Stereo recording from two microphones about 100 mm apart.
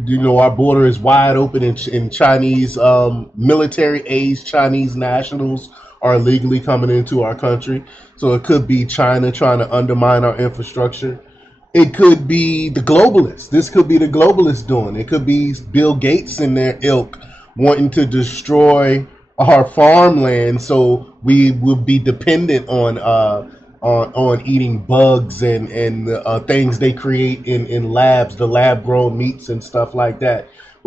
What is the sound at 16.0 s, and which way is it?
Speech, 15° left (ahead or behind).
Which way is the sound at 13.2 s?
25° left (ahead or behind).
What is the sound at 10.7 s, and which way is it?
Speech, 30° left (ahead or behind).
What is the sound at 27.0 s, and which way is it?
Speech, 25° left (ahead or behind).